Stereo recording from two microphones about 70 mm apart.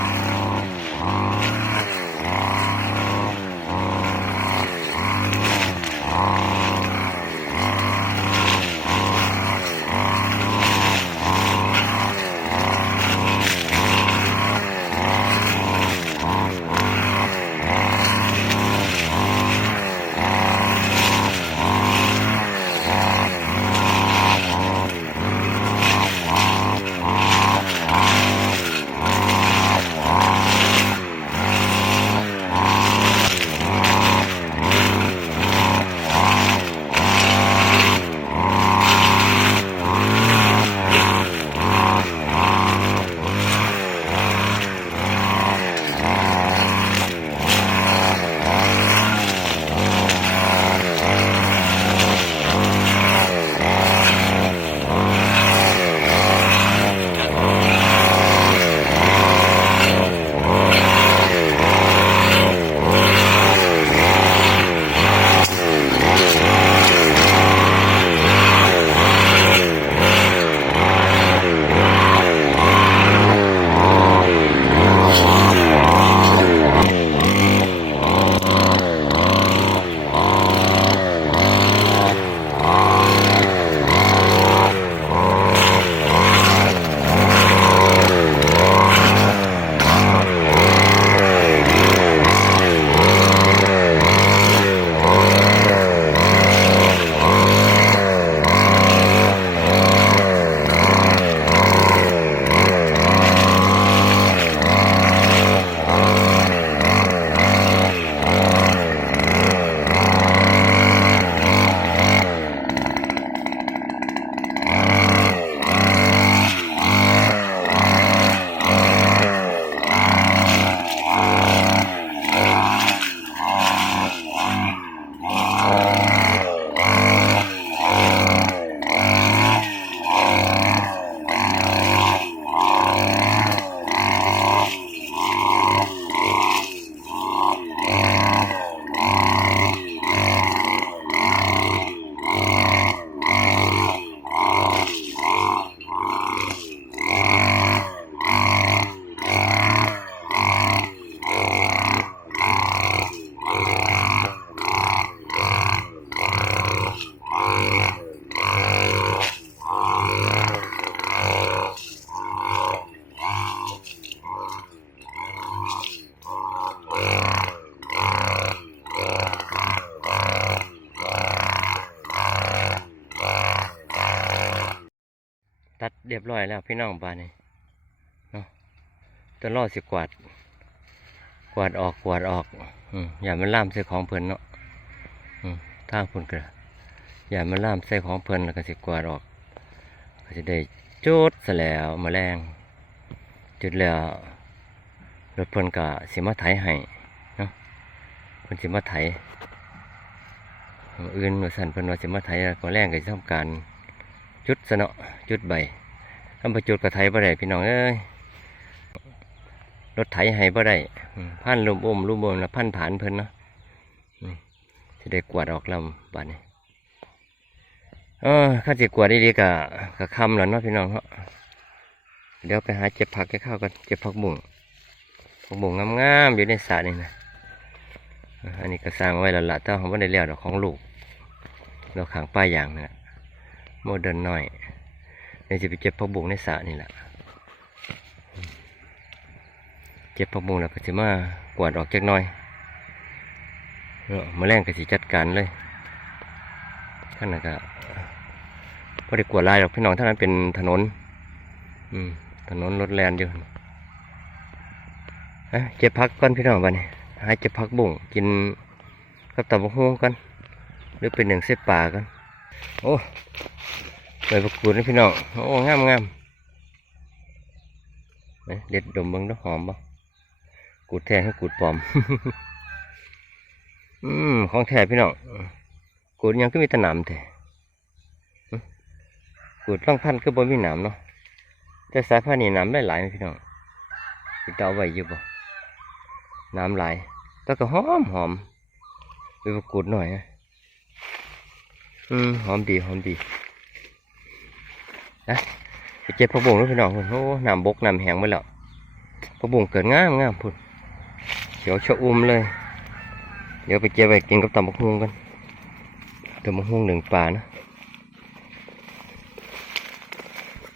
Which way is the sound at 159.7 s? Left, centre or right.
Left.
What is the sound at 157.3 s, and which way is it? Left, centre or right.
Grunt, left.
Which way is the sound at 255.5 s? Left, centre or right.
Left.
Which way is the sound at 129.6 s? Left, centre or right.
Centre.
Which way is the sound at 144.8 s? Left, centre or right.
Left.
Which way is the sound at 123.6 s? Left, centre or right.
Centre.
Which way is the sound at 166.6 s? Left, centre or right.
Left.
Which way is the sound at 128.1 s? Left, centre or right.
Left.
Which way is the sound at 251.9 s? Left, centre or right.
Left.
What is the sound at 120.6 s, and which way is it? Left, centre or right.
Vehicle, left.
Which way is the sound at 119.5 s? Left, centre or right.
Left.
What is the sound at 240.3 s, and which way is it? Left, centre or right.
A man's voice, left.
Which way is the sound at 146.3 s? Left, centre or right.
Centre.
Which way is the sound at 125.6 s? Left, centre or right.
Left.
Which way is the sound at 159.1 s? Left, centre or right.
Left.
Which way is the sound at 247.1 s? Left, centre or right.
Left.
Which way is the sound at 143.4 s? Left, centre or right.
Left.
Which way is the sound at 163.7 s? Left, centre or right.
Left.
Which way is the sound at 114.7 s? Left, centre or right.
Left.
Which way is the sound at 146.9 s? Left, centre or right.
Left.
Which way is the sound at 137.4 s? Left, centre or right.
Left.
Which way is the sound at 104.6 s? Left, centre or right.
Left.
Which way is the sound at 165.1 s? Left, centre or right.
Left.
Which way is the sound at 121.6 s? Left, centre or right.
Left.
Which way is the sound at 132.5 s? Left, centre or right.
Left.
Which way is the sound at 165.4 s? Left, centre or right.
Left.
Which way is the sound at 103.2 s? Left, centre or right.
Left.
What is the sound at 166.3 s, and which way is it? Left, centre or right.
Grunt, left.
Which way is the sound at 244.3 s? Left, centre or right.
Left.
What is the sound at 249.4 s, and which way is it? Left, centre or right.
A man's voice, left.